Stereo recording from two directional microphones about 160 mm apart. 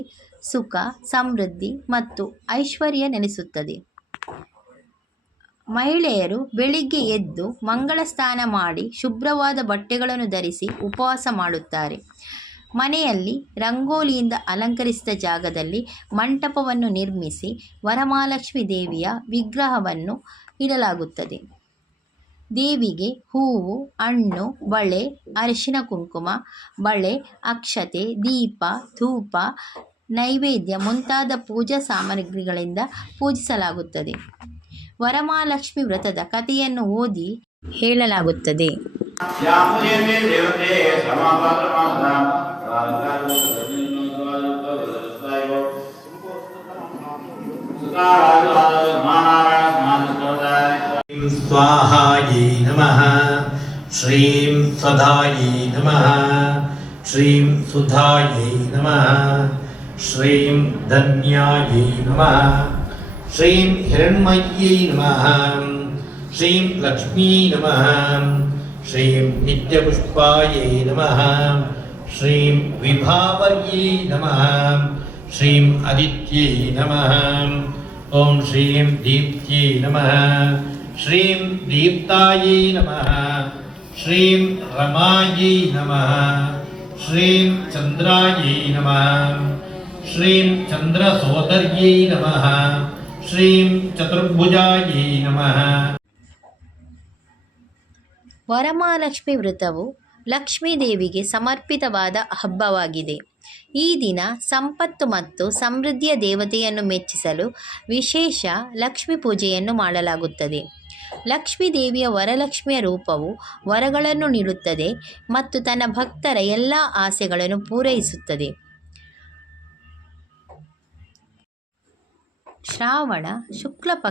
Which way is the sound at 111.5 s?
35° right (ahead or behind).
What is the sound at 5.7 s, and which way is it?
Speech, 25° right (ahead or behind).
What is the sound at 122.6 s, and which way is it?
Speech, 30° right (ahead or behind).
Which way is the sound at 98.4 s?
30° right (ahead or behind).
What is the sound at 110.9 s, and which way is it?
Music, 35° right (ahead or behind).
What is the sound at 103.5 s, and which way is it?
A woman's voice, 30° right (ahead or behind).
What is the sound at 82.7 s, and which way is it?
A man's voice, 10° right (ahead or behind).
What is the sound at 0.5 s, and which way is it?
Speech, 25° right (ahead or behind).